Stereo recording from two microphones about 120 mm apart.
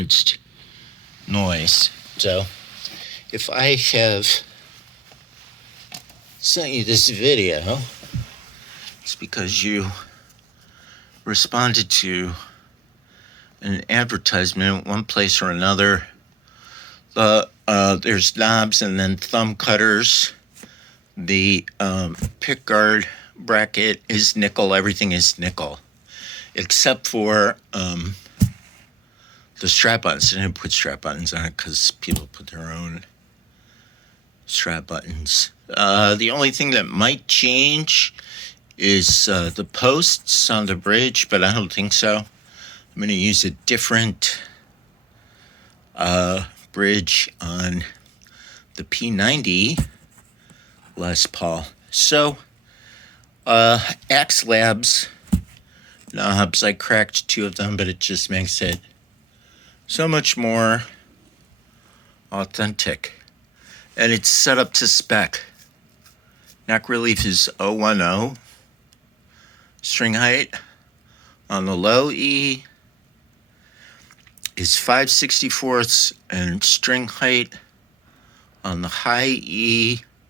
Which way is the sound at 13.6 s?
30° left (ahead or behind).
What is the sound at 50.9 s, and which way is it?
Speech, 45° left (ahead or behind).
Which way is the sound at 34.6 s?
45° left (ahead or behind).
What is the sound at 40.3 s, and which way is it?
Speech, 55° left (ahead or behind).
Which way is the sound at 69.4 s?
30° left (ahead or behind).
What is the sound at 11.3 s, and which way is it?
Speech, 35° left (ahead or behind).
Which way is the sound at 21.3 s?
35° left (ahead or behind).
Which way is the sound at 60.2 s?
50° left (ahead or behind).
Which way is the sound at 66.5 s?
30° left (ahead or behind).